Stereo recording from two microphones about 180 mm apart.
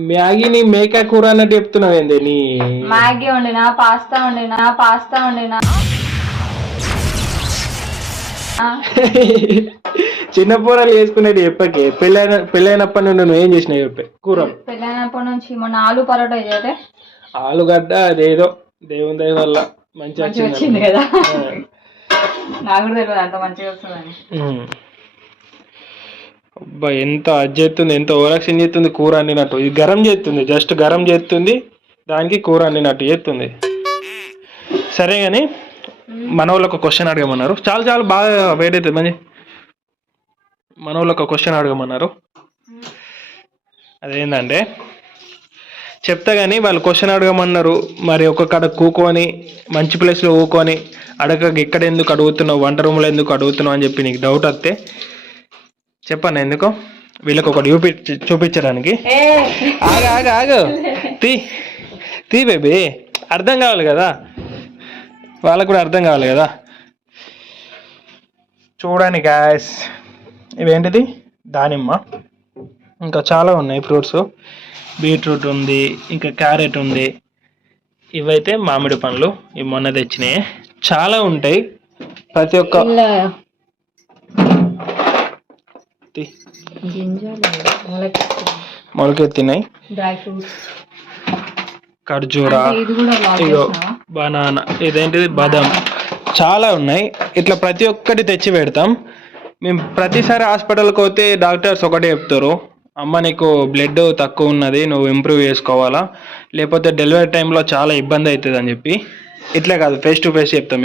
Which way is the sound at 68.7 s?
5° left (ahead or behind).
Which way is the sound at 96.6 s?
10° left (ahead or behind).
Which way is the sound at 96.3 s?
30° left (ahead or behind).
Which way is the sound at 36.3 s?
Centre (ahead or behind).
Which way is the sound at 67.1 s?
Centre (ahead or behind).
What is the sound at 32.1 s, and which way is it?
Music, 15° left (ahead or behind).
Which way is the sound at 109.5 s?
15° left (ahead or behind).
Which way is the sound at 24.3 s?
15° right (ahead or behind).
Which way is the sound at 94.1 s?
Centre (ahead or behind).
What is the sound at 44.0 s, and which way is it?
Speech, 10° left (ahead or behind).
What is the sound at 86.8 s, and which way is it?
Speech, centre (ahead or behind).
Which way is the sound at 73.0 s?
Centre (ahead or behind).